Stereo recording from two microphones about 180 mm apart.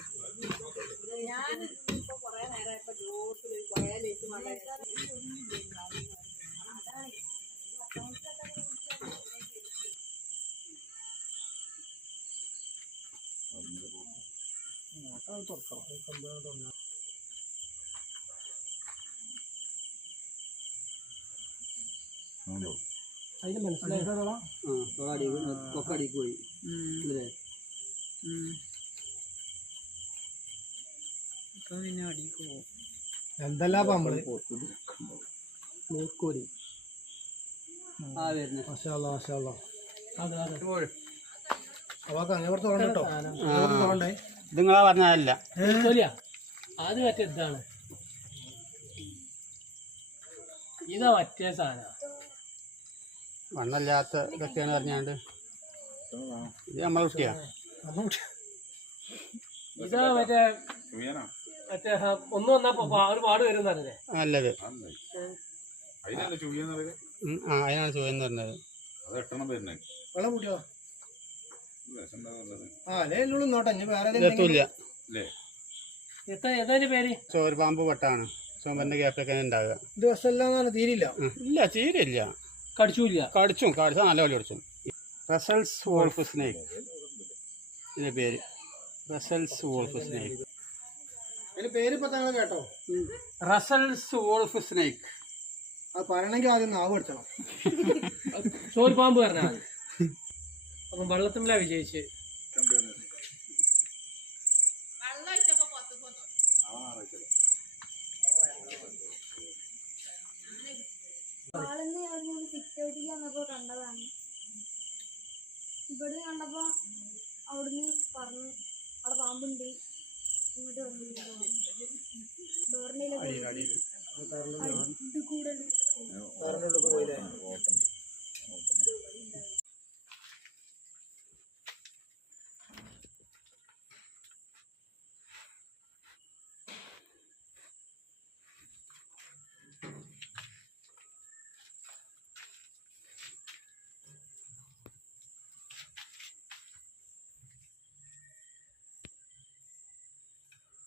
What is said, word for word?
ഞാൻ ഇപ്പൊ കൊറേ നേരം ഇപ്പൊ ജോസിൽ കൊയാലേക്ക് അതാണ് തുറക്കാം തുടങ്ങാം. അതിന് മനസ്സിലായിട്ടാ കൊക്കടിക്ക് പോയി അല്ലേ? പിന്നെ അടിക്ക് പോകും. എന്തെല്ലാം നമ്മള് മേക്കോലി ആ വരുന്നത്. മാഷാ അല്ലാഹ് മാഷാ അല്ലാഹ്. അതെ അതെ അവക്ക് അങ്ങനെ തോന്നട്ടോ. തോന്നണ്ടേ ഇത് നിങ്ങളാ പറഞ്ഞതല്ല. അത് മറ്റേ ഇതാണ്, ഇതാ മറ്റേ സാധനം മണ്ണല്ലാത്ത ഇതൊക്കെയാണ് പറഞ്ഞാണ്ട്. ഇത് നമ്മളെ കുട്ടിയാ. ഇതാ മറ്റേ മറ്റേ ഒന്ന് വന്നപ്പോ ഒരു പാട് വരും നല്ലത്. നല്ലത് അതിനാണ് ചുവയെന്ന് പറഞ്ഞത്. ചോരപ്പാമ്പ് വട്ടാണ് ചോമ്പന്റെ ഗ്യാപ്പിലൊക്കെ ഉണ്ടാവുക. ദിവസം തീരില്ല. ഇല്ല തീരില്ല. കടിച്ചില്ല. കടിച്ചും കടിച്ചാൽ നല്ല പോലെ കടിച്ചും. റസൽസ് വോൾഫ് സ്നേക്ക് ഇതിന്റെ പേര്. റസൽസ് വോൾഫ് സ്നേക്ക് പേര് ഇപ്പൊ താങ്കൾ കേട്ടോ? Russell's wolf snake. അത് പറയണമെങ്കിൽ ആദ്യം നാവ് എടുക്കണം. ചോരപ്പാമ്പ് പറഞ്ഞാൽ അപ്പം വെള്ളത്തില വിജയിച്ച് കണ്ടതാണ്. ഇവിടെ കണ്ടപ്പോ അവിടുന്ന് പറഞ്ഞു അവിടെ പാമ്പുണ്ട്, ഇങ്ങോട്ട് വന്നു ഡോറിന്റെ കൂടെ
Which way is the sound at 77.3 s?
55° right (ahead or behind).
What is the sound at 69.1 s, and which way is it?
Speech, 45° left (ahead or behind).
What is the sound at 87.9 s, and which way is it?
Speech, 50° right (ahead or behind).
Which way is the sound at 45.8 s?
45° left (ahead or behind).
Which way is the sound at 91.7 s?
65° right (ahead or behind).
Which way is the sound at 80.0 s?
40° left (ahead or behind).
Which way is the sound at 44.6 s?
40° right (ahead or behind).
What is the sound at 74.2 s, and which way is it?
Speech, 55° right (ahead or behind).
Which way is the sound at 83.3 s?
55° right (ahead or behind).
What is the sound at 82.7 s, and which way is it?
Speech, 30° left (ahead or behind).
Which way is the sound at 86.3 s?
50° right (ahead or behind).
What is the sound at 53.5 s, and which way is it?
Speech, 30° right (ahead or behind).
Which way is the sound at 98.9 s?
60° right (ahead or behind).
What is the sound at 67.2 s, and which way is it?
Speech, 40° right (ahead or behind).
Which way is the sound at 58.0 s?
40° left (ahead or behind).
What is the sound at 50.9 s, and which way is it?
Speech, 50° left (ahead or behind).